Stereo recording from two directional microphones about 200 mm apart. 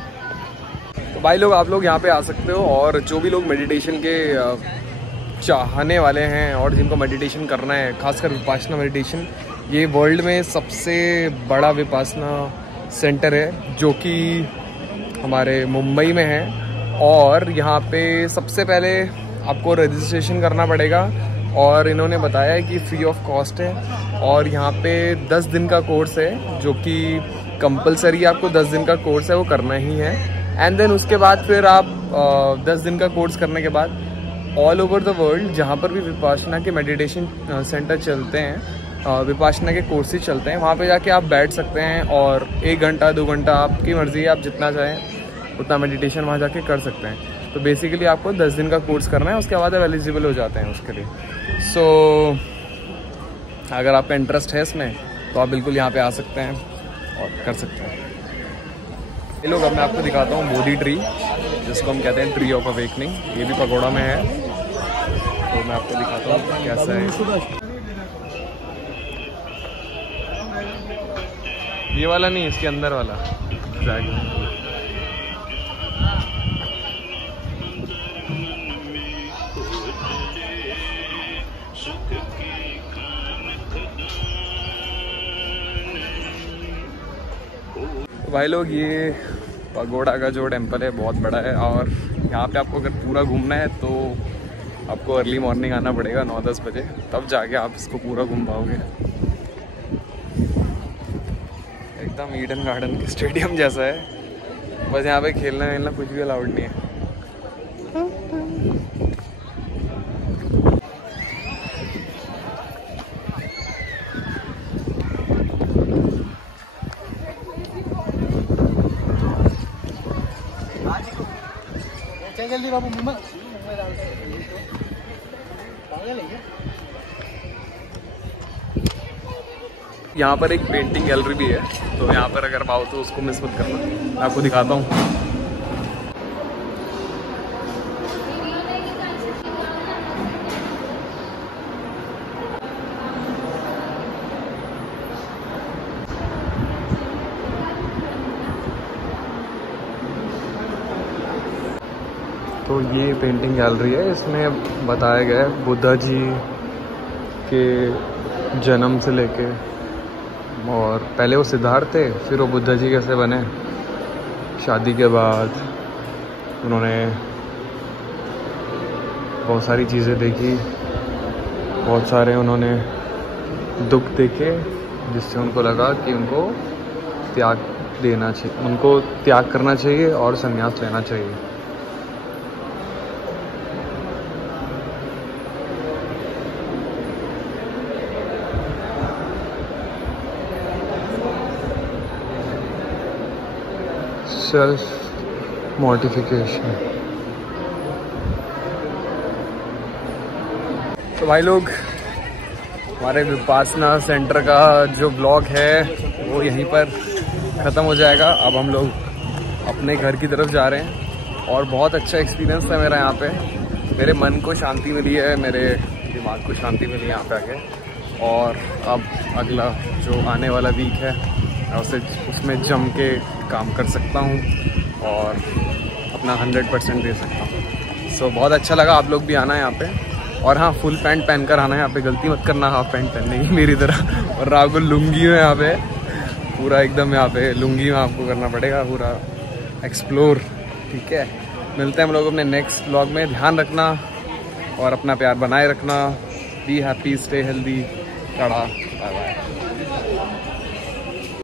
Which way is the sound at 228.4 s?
5° right (ahead or behind).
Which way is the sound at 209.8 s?
10° right (ahead or behind).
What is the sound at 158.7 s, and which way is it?
Speech, 10° left (ahead or behind).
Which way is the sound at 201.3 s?
5° right (ahead or behind).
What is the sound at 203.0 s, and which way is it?
Speech, 10° right (ahead or behind).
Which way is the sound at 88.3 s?
5° right (ahead or behind).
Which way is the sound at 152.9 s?
10° left (ahead or behind).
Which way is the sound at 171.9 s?
10° left (ahead or behind).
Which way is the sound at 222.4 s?
10° right (ahead or behind).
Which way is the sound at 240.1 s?
5° right (ahead or behind).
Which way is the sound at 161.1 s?
15° left (ahead or behind).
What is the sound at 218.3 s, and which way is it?
Speech, 5° right (ahead or behind).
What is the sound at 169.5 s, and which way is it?
Speech, 15° left (ahead or behind).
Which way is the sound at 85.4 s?
45° left (ahead or behind).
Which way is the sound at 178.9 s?
5° left (ahead or behind).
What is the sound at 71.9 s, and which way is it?
A man's voice, 5° left (ahead or behind).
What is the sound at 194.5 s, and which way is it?
A man's voice, 10° left (ahead or behind).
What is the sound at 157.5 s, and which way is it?
Speech, 5° right (ahead or behind).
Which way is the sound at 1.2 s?
5° right (ahead or behind).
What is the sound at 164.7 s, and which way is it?
A man's voice, 5° left (ahead or behind).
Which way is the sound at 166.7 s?
5° left (ahead or behind).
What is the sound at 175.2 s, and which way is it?
Speech, 15° left (ahead or behind).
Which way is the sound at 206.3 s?
10° right (ahead or behind).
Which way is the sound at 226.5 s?
5° right (ahead or behind).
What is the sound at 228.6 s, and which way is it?
A man's voice, 5° right (ahead or behind).